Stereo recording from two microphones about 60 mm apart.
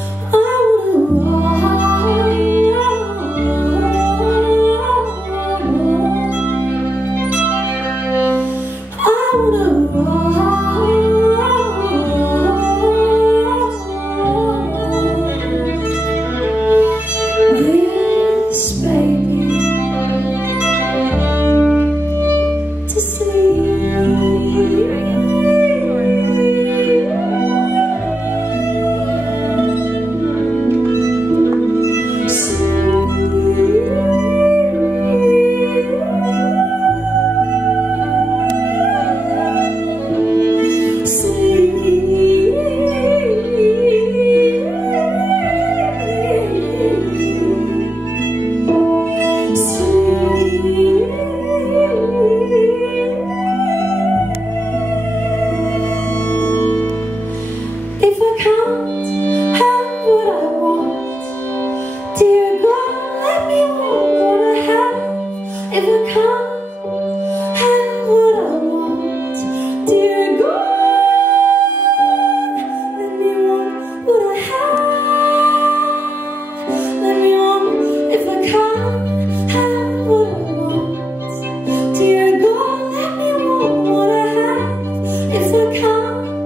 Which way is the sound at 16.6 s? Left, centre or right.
Right.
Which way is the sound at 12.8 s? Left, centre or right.
Right.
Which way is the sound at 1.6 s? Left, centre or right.
Right.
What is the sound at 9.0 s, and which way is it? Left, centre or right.
Music, right.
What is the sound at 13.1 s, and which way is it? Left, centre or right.
Music, right.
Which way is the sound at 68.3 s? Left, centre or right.
Right.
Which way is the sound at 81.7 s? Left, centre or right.
Right.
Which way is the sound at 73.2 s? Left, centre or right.
Right.